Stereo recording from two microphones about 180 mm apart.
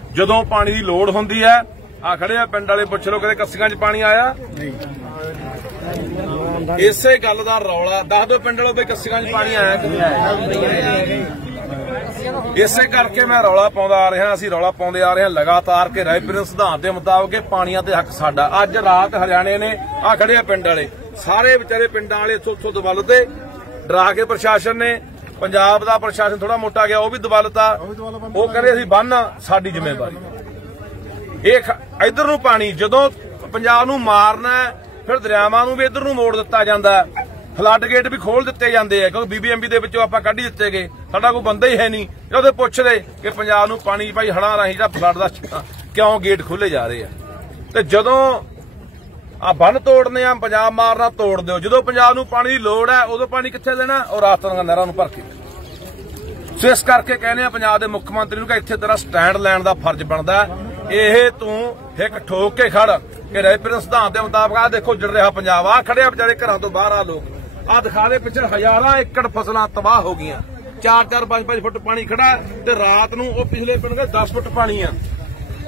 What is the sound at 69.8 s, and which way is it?
A man's voice, 25° left (ahead or behind).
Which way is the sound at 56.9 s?
5° left (ahead or behind).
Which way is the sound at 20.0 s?
30° left (ahead or behind).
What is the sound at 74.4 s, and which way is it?
Speech, 30° left (ahead or behind).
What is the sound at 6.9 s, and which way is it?
Speech, 80° left.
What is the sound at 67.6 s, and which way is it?
Speech, 45° right (ahead or behind).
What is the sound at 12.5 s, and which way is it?
A man's voice, 60° right (ahead or behind).